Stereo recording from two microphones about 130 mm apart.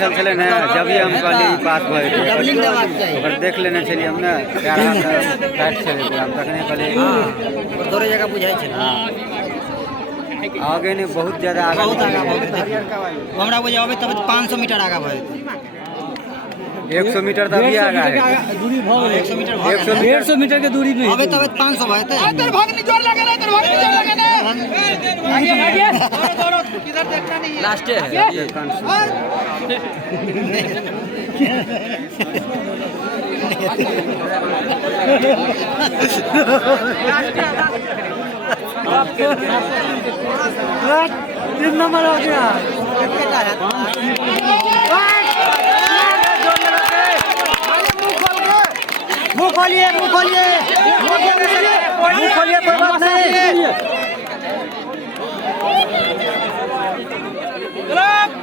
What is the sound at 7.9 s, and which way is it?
A man's voice, 45° left (ahead or behind).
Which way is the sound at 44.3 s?
90° left.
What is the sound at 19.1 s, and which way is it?
Speech, 90° left.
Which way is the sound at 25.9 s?
80° left.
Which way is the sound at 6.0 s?
45° left (ahead or behind).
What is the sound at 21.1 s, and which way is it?
Speech, 80° left.